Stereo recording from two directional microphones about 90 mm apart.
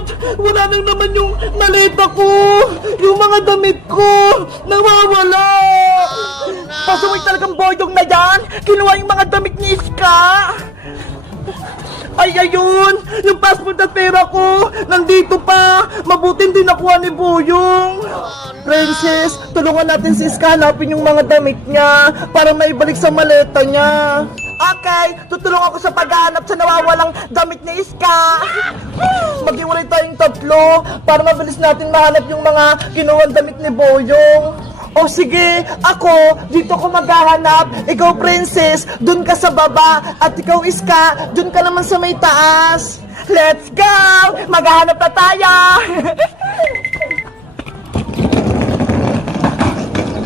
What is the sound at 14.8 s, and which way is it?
Speech, 35° right (ahead or behind).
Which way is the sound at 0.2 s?
75° right (ahead or behind).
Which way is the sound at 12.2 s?
20° right (ahead or behind).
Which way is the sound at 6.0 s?
Centre (ahead or behind).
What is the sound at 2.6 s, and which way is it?
Speech, 45° right (ahead or behind).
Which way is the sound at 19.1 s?
45° right (ahead or behind).